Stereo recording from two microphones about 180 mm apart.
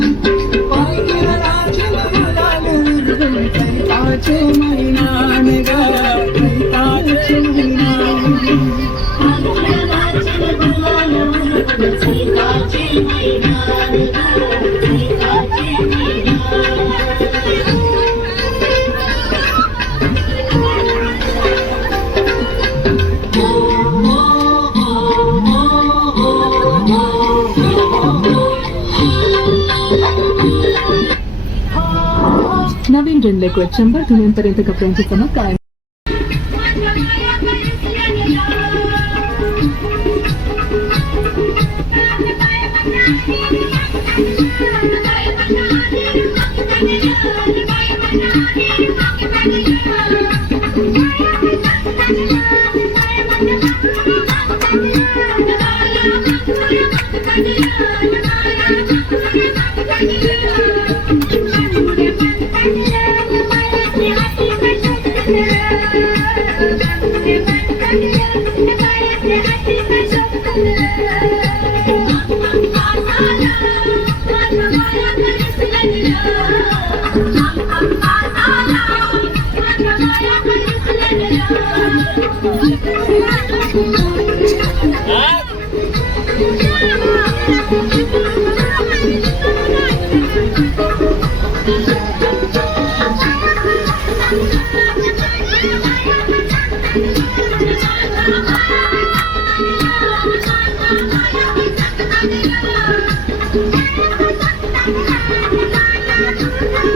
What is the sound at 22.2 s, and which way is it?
Music, 25° left (ahead or behind).